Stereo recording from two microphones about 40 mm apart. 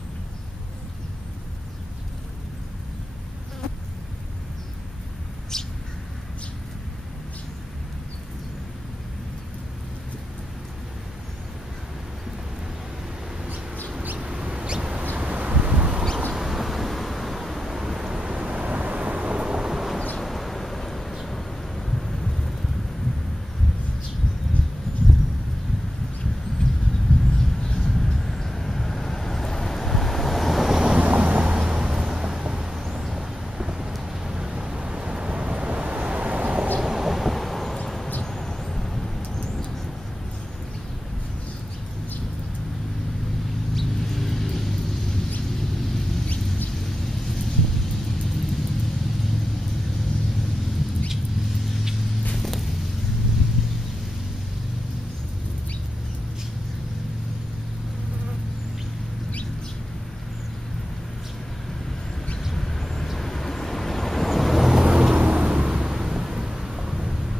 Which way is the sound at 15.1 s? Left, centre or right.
Right.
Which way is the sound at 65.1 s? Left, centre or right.
Right.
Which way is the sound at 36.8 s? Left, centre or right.
Centre.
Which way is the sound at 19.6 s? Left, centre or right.
Centre.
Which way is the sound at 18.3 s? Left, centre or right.
Right.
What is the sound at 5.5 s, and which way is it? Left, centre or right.
Bird, centre.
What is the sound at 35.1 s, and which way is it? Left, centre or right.
Vehicle, right.